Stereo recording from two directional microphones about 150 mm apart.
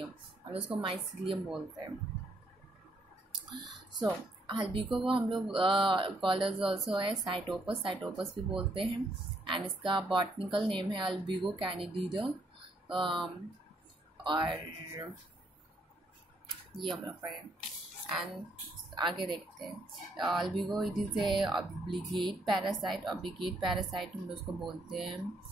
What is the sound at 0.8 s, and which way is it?
Speech, 35° right (ahead or behind).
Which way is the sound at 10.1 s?
35° right (ahead or behind).